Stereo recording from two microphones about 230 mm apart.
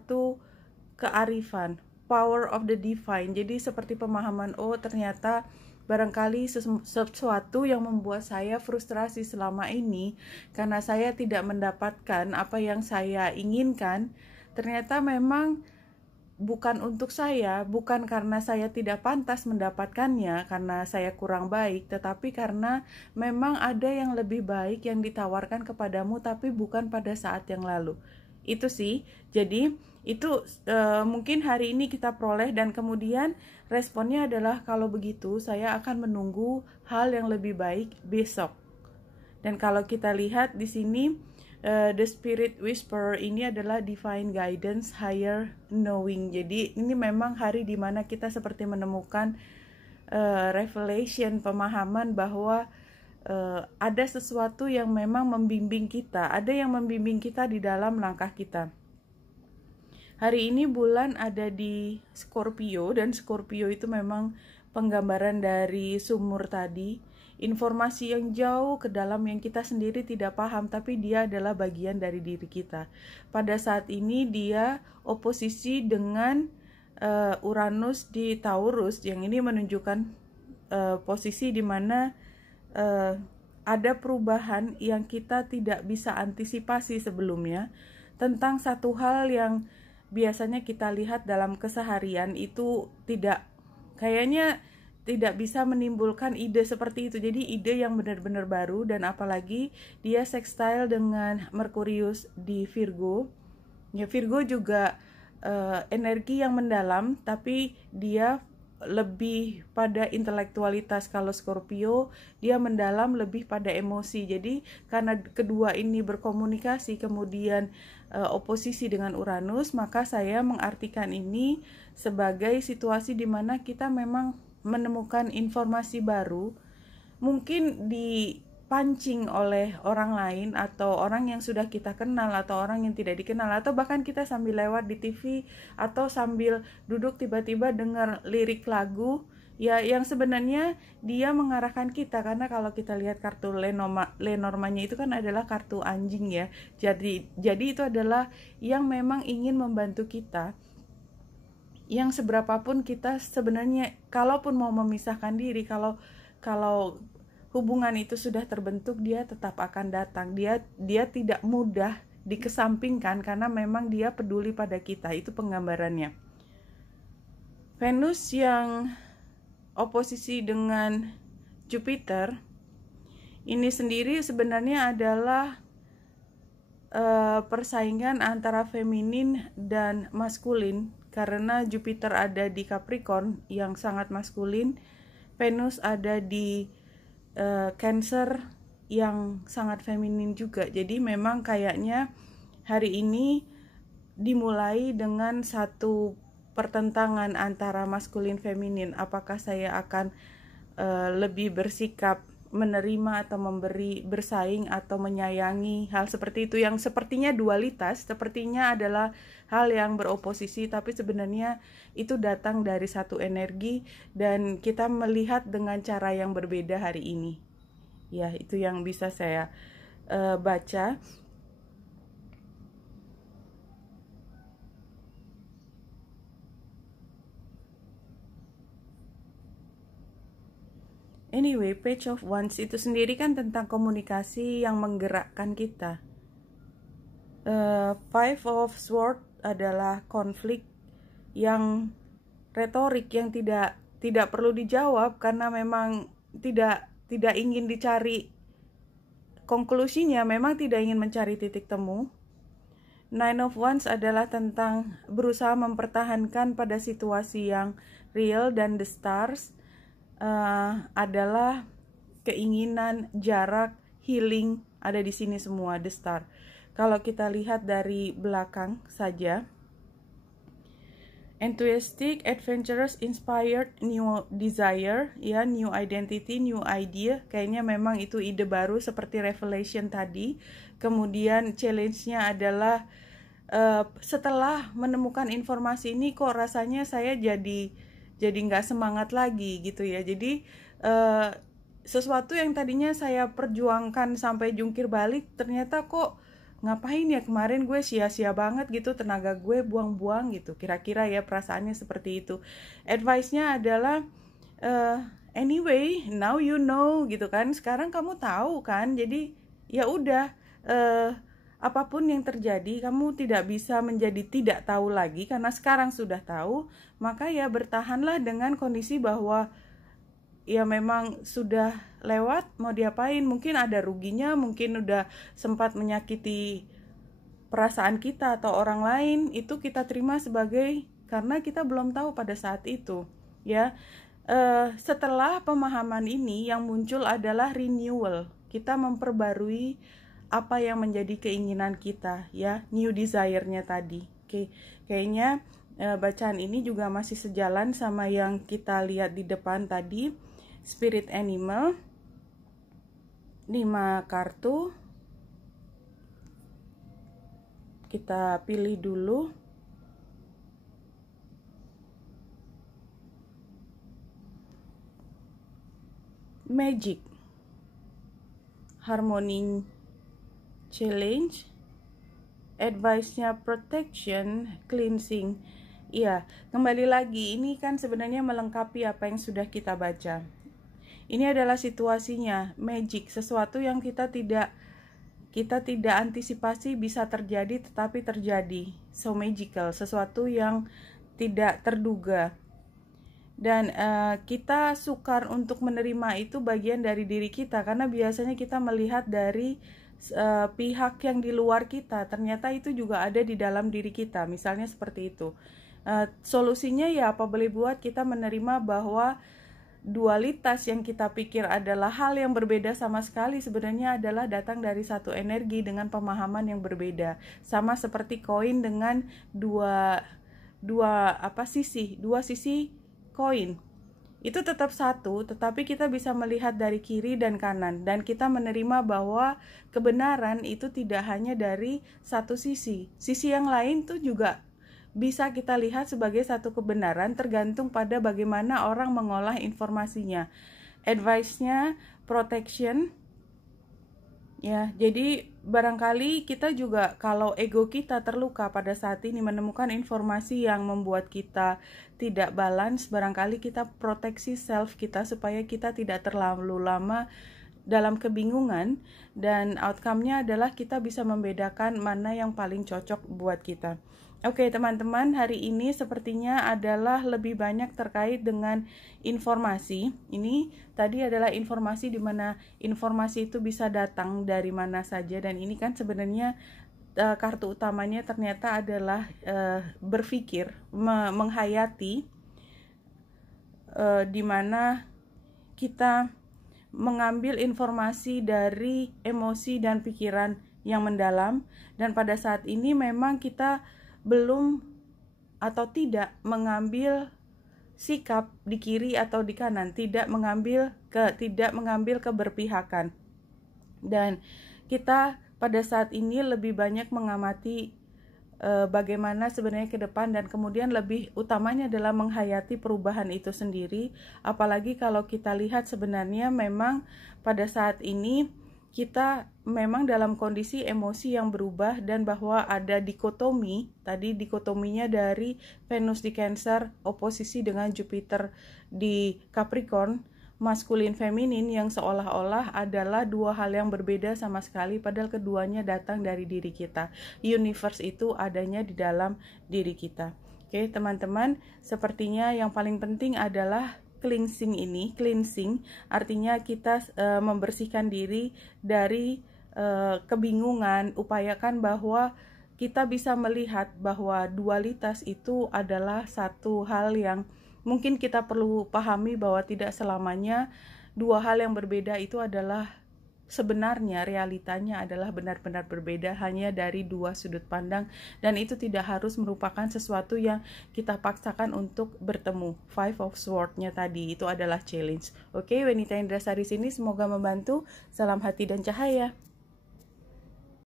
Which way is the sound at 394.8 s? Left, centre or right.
Centre.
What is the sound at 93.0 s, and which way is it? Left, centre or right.
A woman's voice, centre.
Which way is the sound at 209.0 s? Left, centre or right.
Centre.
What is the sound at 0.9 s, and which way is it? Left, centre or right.
A woman's voice, centre.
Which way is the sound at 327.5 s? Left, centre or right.
Centre.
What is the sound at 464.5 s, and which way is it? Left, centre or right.
A woman's voice, centre.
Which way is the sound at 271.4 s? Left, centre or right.
Centre.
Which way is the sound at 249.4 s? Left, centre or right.
Centre.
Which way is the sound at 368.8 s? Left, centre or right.
Centre.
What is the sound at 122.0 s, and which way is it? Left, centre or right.
A woman's voice, centre.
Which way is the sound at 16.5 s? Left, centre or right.
Centre.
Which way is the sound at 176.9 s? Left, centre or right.
Centre.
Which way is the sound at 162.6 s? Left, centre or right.
Centre.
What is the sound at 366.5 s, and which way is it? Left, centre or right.
Speech, centre.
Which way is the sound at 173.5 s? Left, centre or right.
Centre.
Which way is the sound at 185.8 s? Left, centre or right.
Centre.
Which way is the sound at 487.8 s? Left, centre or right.
Centre.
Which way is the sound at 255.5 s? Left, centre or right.
Centre.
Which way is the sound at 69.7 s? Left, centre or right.
Centre.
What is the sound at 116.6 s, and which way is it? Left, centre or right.
A woman's voice, centre.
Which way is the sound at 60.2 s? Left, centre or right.
Centre.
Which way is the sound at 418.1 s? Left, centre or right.
Centre.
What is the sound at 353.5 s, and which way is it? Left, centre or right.
Speech, centre.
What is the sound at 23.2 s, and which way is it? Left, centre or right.
A woman's voice, centre.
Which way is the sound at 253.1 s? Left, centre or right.
Centre.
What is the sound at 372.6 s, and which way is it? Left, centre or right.
A woman's voice, centre.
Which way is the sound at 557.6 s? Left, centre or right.
Centre.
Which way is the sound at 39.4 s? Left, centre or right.
Centre.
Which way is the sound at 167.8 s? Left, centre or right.
Centre.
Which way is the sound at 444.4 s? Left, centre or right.
Centre.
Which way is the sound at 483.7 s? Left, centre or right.
Centre.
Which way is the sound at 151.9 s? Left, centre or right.
Centre.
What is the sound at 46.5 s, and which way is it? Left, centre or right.
Speech, centre.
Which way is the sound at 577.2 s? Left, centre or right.
Centre.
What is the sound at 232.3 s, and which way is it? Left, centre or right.
Speech, centre.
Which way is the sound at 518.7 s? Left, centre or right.
Centre.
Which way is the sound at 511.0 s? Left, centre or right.
Centre.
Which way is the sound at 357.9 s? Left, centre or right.
Centre.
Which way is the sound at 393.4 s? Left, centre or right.
Centre.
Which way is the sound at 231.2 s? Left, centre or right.
Centre.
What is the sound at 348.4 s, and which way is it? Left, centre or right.
Speech, centre.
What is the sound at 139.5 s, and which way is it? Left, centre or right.
A woman's voice, centre.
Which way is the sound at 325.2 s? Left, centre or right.
Centre.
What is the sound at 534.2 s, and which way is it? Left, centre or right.
A woman's voice, centre.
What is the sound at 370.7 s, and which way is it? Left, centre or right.
Speech, centre.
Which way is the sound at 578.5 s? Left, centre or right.
Centre.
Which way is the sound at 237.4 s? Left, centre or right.
Centre.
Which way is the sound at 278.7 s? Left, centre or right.
Centre.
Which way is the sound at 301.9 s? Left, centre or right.
Centre.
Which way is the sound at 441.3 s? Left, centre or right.
Centre.